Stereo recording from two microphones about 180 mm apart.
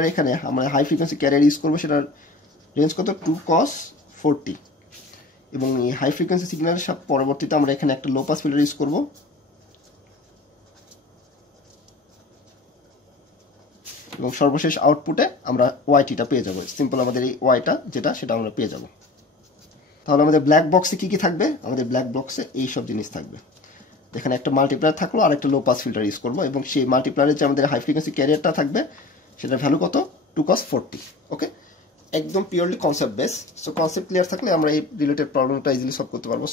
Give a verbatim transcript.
এখানে আমরা high frequency career use করবো, সেটার রেঞ্জ কত টু কস ফোরটি, এবং এই হাই ফ্রিকোয়েন্সি সিগন্যালের সব পরবর্তীতে আমরা এখানে একটা লো পাস ফিল্টার ইউজ করবো। এবং সর্বশেষ আউটপুটে আমরা ওয়াইটিটা পেয়ে যাবো, সিম্পল আমাদের এই ওয়াইটা যেটা সেটা আমরা পেয়ে যাব। তাহলে আমাদের ব্ল্যাক বক্সে কি কি থাকবে? আমাদের ব্ল্যাক বক্সে এই সব জিনিস থাকবে। এখানে একটা মাল্টিপ্লায়ার থাকলো আর একটা লো পাস ফিল্টার ইউজ করবো, এবং সেই মাল্টিপ্লায়ারে যে আমাদের হাই ফ্রিকোয়েন্সি ক্যারিয়ারটা থাকবে সেটার ভ্যালু কত টু কস ফোরটি। ওকে, একদম purely concept base. So concept clear থাকলে আমরা এই রিলেটেড প্রবলেমটা ইজিলি সলভ করতে পারবো।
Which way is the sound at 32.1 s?
40° left (ahead or behind).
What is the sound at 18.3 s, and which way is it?
Speech, 50° left (ahead or behind).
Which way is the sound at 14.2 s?
45° left (ahead or behind).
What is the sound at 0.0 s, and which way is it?
Speech, 45° left (ahead or behind).